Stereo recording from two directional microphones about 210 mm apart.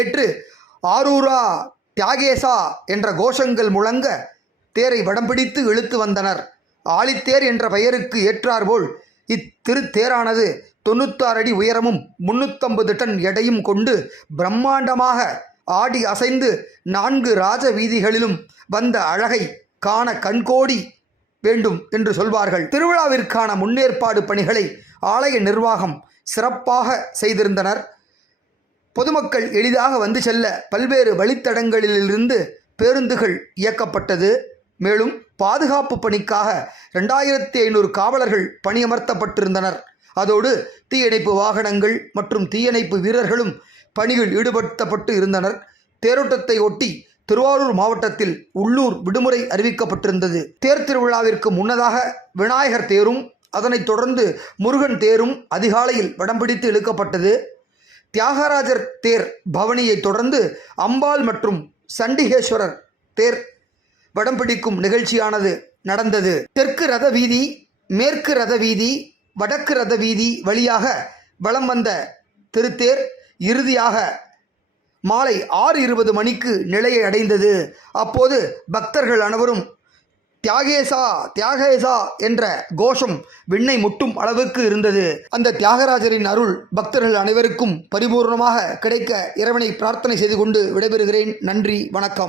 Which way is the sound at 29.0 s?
15° right (ahead or behind).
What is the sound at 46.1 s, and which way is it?
A man's voice, 15° right (ahead or behind).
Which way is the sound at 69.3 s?
20° right (ahead or behind).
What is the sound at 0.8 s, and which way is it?
Speech, 15° right (ahead or behind).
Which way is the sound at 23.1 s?
10° right (ahead or behind).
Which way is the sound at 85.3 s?
20° right (ahead or behind).